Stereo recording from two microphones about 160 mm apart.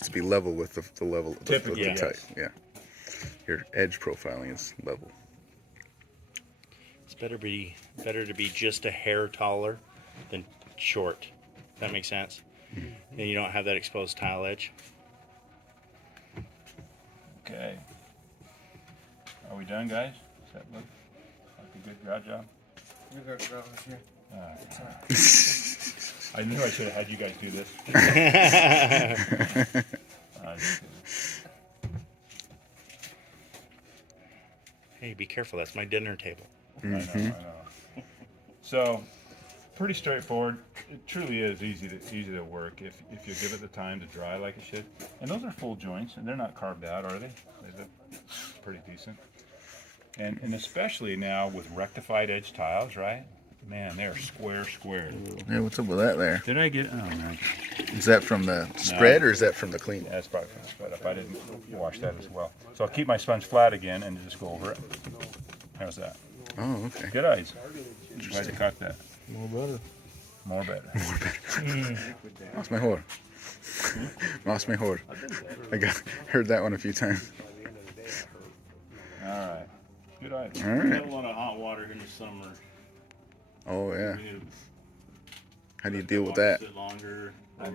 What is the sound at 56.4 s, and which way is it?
Speech, 40° right (ahead or behind).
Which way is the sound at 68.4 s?
30° right (ahead or behind).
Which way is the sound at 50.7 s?
55° right (ahead or behind).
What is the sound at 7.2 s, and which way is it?
Speech, 60° right (ahead or behind).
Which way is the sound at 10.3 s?
70° right (ahead or behind).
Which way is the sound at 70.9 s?
Centre (ahead or behind).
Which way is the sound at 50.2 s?
40° right (ahead or behind).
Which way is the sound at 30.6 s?
20° right (ahead or behind).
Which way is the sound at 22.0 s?
5° right (ahead or behind).